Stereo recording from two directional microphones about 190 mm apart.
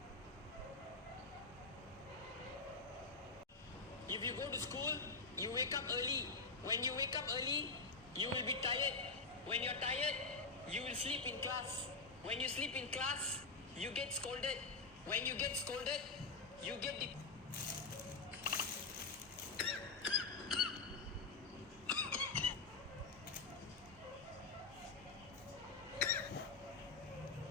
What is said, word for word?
If you go to school, you wake up early. When you wake up early, you will be tired. When you're tired, you will sleep in class. When you sleep in class, you get scolded. When you get scolded, you get the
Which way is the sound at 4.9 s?
15° left (ahead or behind).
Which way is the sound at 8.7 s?
25° right (ahead or behind).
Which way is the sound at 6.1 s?
20° right (ahead or behind).